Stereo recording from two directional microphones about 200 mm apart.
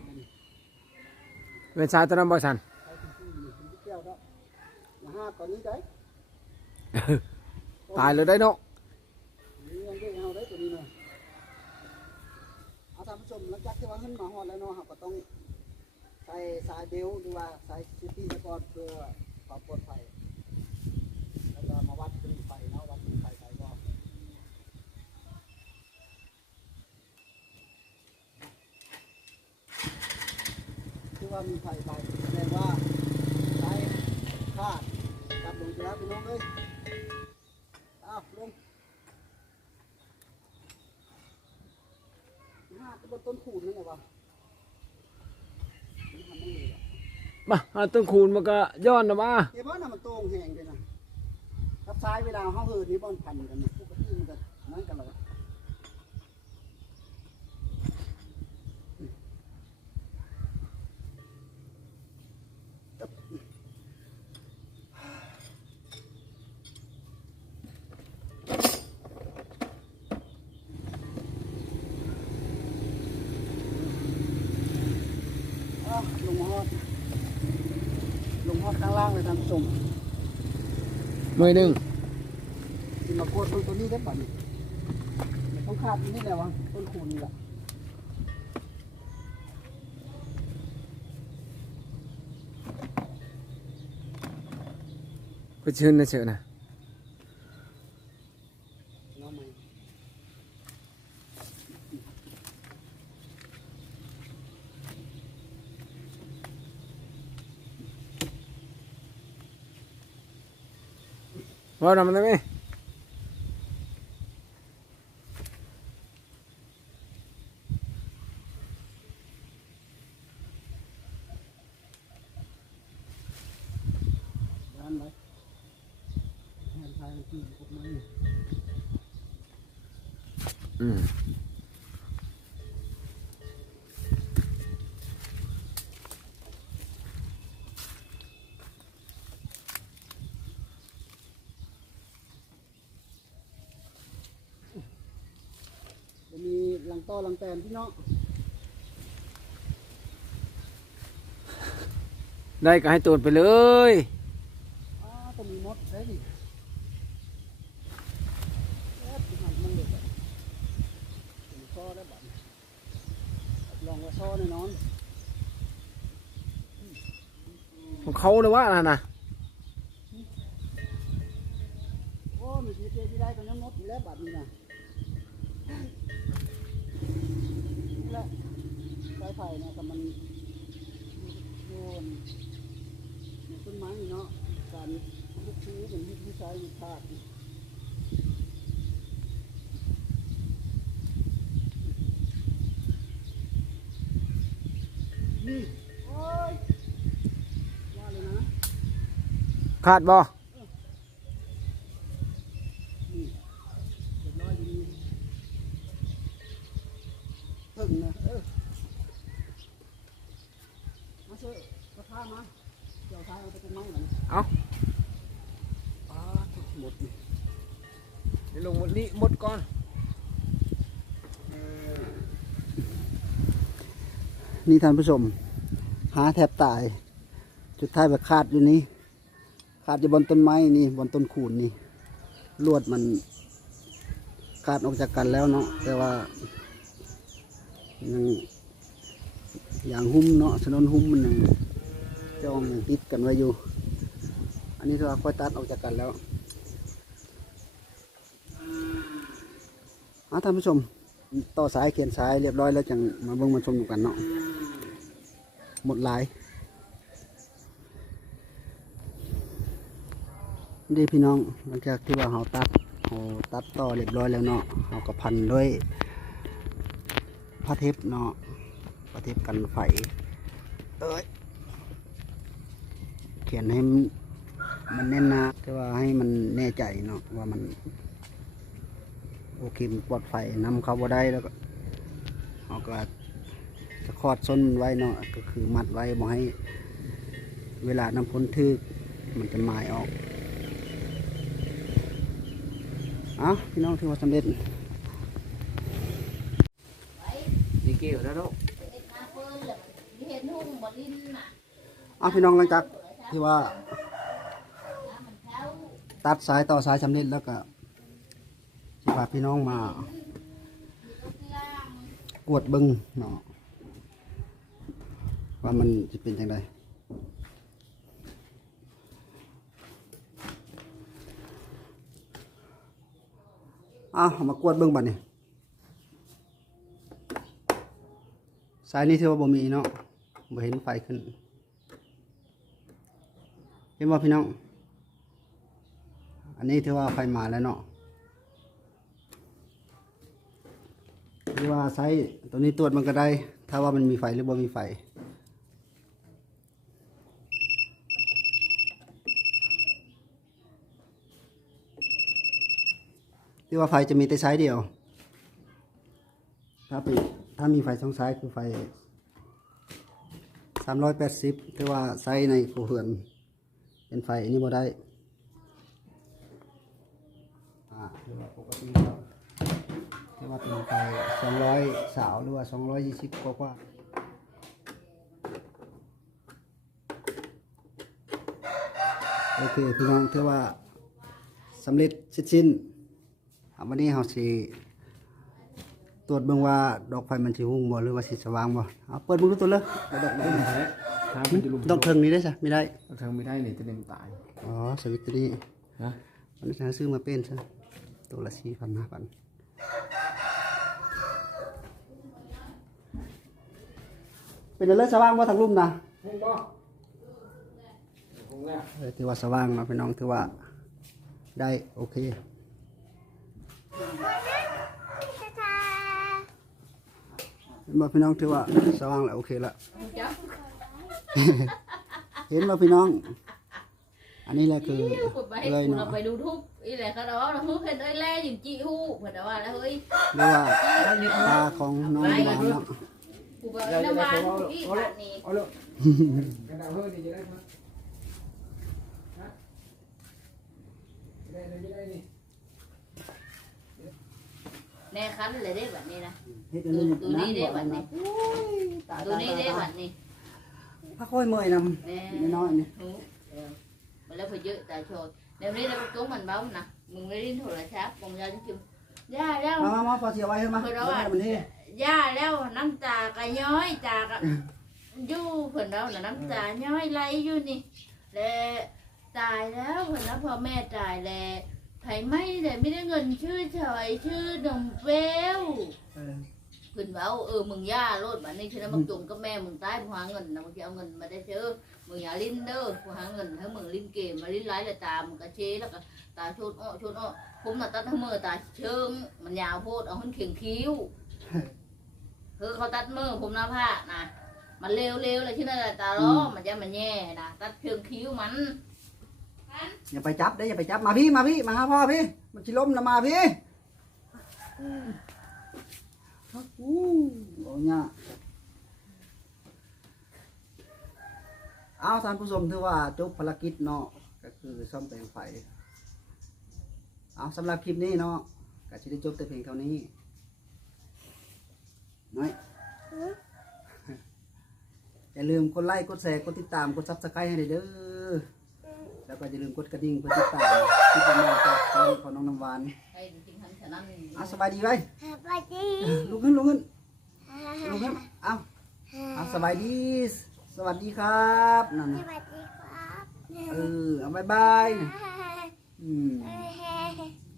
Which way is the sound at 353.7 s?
Centre (ahead or behind).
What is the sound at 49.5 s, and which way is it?
Speech, 15° right (ahead or behind).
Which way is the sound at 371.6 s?
50° left (ahead or behind).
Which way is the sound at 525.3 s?
10° left (ahead or behind).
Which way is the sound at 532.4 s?
5° left (ahead or behind).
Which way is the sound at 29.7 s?
15° left (ahead or behind).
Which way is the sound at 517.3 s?
5° left (ahead or behind).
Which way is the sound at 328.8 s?
5° right (ahead or behind).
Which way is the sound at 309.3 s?
15° left (ahead or behind).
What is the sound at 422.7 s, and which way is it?
Speech, 20° right (ahead or behind).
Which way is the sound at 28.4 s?
10° left (ahead or behind).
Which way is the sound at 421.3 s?
20° right (ahead or behind).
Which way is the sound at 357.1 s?
10° left (ahead or behind).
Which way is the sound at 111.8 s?
10° right (ahead or behind).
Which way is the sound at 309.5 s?
10° left (ahead or behind).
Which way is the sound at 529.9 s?
10° left (ahead or behind).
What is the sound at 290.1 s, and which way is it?
Vehicle, 65° right (ahead or behind).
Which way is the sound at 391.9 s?
Centre (ahead or behind).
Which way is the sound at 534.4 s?
Centre (ahead or behind).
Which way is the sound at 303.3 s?
25° left (ahead or behind).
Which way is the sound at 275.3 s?
10° left (ahead or behind).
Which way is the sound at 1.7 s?
15° right (ahead or behind).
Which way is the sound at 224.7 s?
10° left (ahead or behind).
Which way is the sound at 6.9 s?
10° left (ahead or behind).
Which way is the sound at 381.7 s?
40° left (ahead or behind).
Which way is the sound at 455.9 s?
5° left (ahead or behind).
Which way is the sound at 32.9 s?
15° left (ahead or behind).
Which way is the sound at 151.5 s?
30° right (ahead or behind).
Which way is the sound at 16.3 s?
5° left (ahead or behind).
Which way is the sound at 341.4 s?
10° left (ahead or behind).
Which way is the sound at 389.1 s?
15° right (ahead or behind).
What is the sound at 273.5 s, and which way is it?
Speech, 15° left (ahead or behind).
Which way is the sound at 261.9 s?
10° left (ahead or behind).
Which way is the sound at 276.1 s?
30° left (ahead or behind).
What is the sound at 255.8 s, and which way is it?
Speech, centre (ahead or behind).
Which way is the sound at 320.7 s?
20° left (ahead or behind).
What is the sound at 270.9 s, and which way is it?
Speech, 10° left (ahead or behind).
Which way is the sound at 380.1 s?
55° left (ahead or behind).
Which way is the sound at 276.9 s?
15° left (ahead or behind).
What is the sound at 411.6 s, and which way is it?
Speech, 20° right (ahead or behind).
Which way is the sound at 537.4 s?
5° left (ahead or behind).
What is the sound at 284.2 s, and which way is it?
Speech, 10° left (ahead or behind).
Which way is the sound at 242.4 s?
20° left (ahead or behind).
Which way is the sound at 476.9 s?
Centre (ahead or behind).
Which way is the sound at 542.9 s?
5° left (ahead or behind).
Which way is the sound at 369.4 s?
30° left (ahead or behind).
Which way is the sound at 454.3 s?
Centre (ahead or behind).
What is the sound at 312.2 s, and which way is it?
Speech, 25° left (ahead or behind).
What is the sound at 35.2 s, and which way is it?
Music, 15° left (ahead or behind).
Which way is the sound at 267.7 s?
10° left (ahead or behind).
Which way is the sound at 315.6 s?
30° left (ahead or behind).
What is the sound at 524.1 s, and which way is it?
Speech, 10° left (ahead or behind).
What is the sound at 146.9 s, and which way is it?
Speech, 20° right (ahead or behind).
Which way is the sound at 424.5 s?
25° right (ahead or behind).